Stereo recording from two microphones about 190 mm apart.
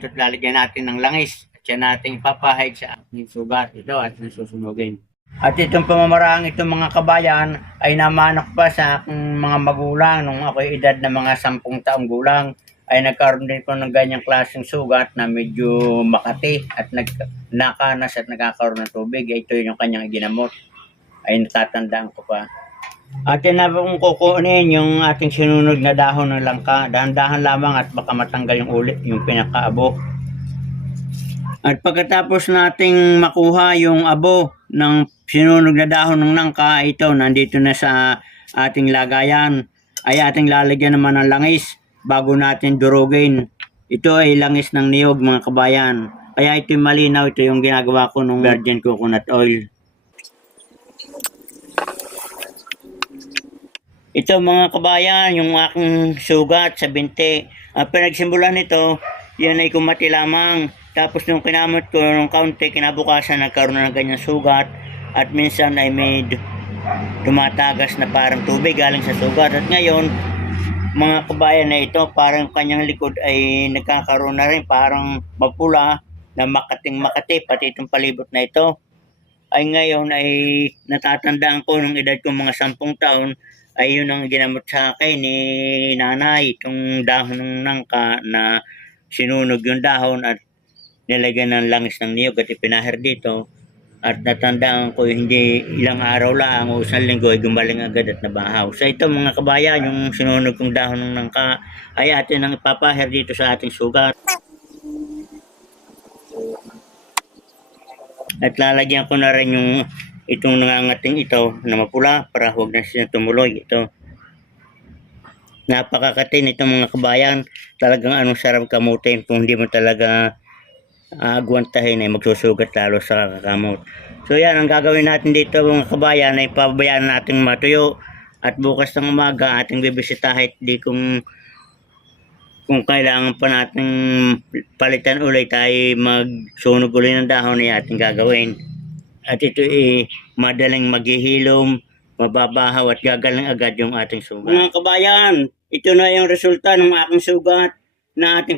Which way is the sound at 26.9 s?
35° left (ahead or behind).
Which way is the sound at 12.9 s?
50° left (ahead or behind).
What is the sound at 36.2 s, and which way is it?
Speech, 65° left (ahead or behind).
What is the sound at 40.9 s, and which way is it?
Speech, 60° left (ahead or behind).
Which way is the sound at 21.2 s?
50° left (ahead or behind).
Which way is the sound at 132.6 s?
50° left (ahead or behind).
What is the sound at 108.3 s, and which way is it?
Speech, 60° left (ahead or behind).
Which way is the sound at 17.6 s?
50° left (ahead or behind).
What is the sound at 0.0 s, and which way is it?
Speech, 20° left (ahead or behind).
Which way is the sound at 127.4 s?
60° left (ahead or behind).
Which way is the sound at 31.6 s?
65° left (ahead or behind).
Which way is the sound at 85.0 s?
60° left (ahead or behind).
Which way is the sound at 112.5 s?
60° left (ahead or behind).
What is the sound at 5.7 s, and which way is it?
Speech, 50° left (ahead or behind).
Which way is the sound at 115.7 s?
65° left (ahead or behind).